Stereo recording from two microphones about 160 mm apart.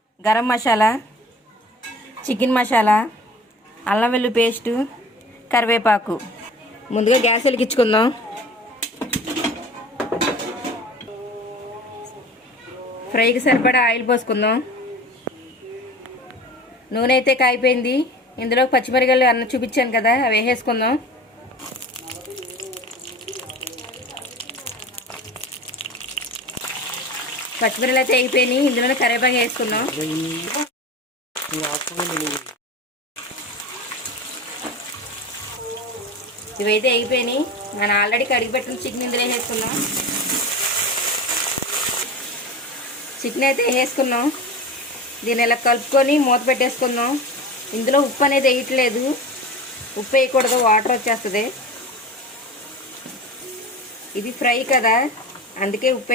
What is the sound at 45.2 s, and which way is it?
Frying, 60° left (ahead or behind).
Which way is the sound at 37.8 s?
90° left.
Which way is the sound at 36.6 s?
90° left.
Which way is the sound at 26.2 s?
30° left (ahead or behind).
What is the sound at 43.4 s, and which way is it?
Frying, 65° left (ahead or behind).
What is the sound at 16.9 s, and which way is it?
A woman's voice, 90° left.